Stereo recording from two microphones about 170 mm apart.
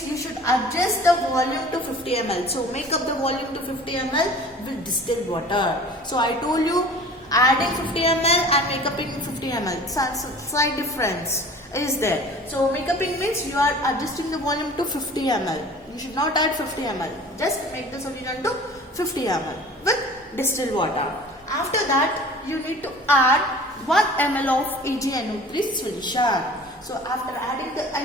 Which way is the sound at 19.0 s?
20° left (ahead or behind).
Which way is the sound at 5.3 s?
30° left (ahead or behind).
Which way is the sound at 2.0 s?
35° left (ahead or behind).